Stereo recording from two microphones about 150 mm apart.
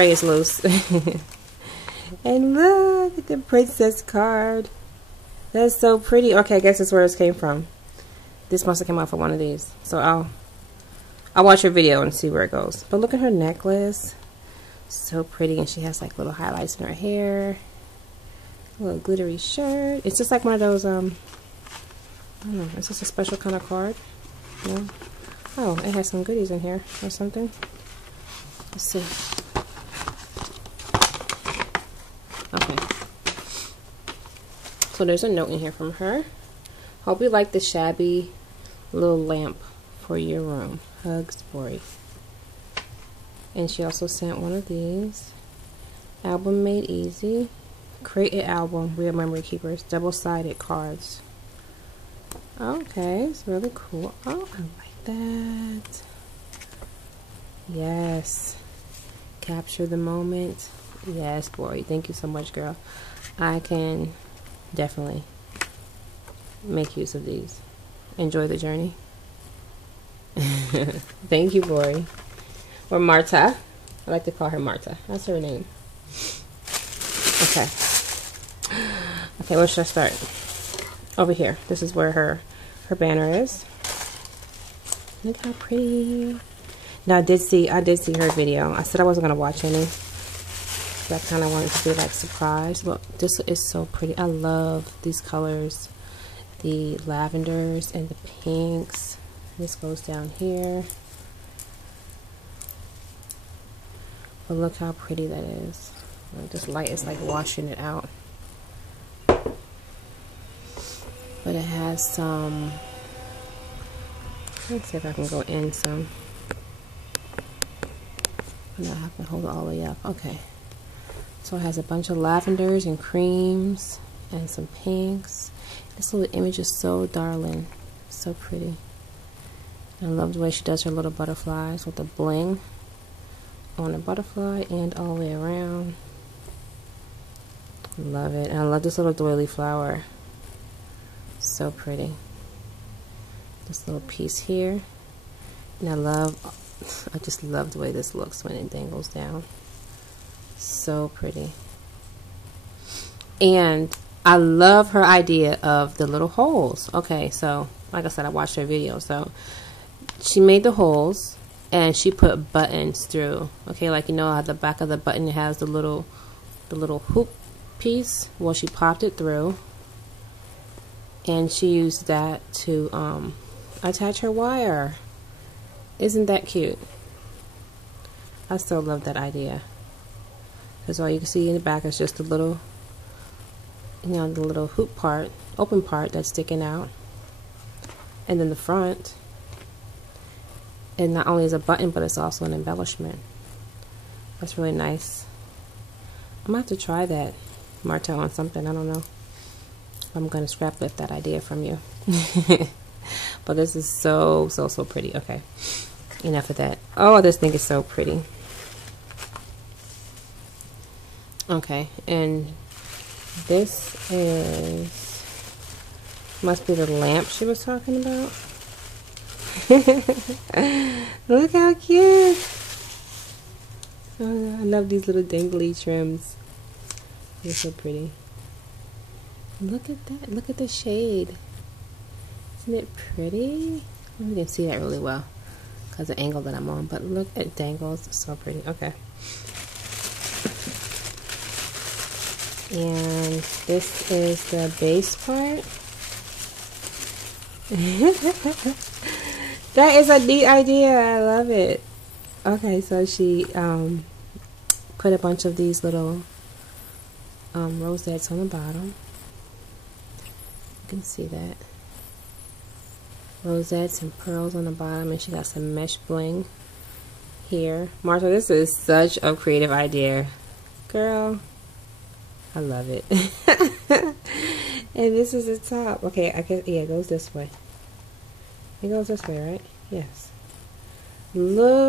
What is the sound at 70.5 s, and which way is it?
Speech, 30° right (ahead or behind).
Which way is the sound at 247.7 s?
35° right (ahead or behind).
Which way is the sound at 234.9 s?
25° right (ahead or behind).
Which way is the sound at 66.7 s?
25° right (ahead or behind).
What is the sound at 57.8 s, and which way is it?
Speech, 25° right (ahead or behind).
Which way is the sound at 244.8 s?
40° right (ahead or behind).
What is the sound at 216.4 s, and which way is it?
Speech, 35° right (ahead or behind).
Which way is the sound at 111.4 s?
25° right (ahead or behind).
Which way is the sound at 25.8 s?
30° right (ahead or behind).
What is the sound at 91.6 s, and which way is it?
Speech, 20° right (ahead or behind).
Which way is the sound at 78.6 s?
35° right (ahead or behind).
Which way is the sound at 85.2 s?
35° right (ahead or behind).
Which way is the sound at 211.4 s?
30° right (ahead or behind).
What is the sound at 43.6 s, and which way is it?
Speech, 35° right (ahead or behind).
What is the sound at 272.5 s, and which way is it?
Speech, 30° right (ahead or behind).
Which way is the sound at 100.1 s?
30° right (ahead or behind).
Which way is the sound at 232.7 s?
25° right (ahead or behind).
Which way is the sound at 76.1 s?
40° right (ahead or behind).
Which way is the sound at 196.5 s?
30° right (ahead or behind).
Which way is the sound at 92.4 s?
30° right (ahead or behind).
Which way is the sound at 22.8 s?
5° right (ahead or behind).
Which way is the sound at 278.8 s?
40° right (ahead or behind).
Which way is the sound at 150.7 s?
30° right (ahead or behind).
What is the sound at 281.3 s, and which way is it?
Speech, 45° right (ahead or behind).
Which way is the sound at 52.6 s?
25° right (ahead or behind).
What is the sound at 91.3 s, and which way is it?
Speech, 35° right (ahead or behind).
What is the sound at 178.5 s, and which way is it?
Speech, 25° right (ahead or behind).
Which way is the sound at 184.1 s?
25° right (ahead or behind).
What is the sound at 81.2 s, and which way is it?
Speech, 30° right (ahead or behind).